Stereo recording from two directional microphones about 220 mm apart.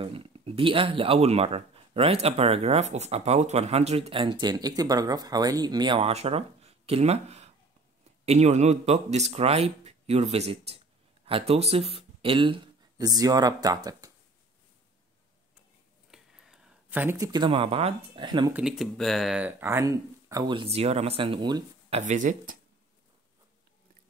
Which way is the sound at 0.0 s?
25° right (ahead or behind).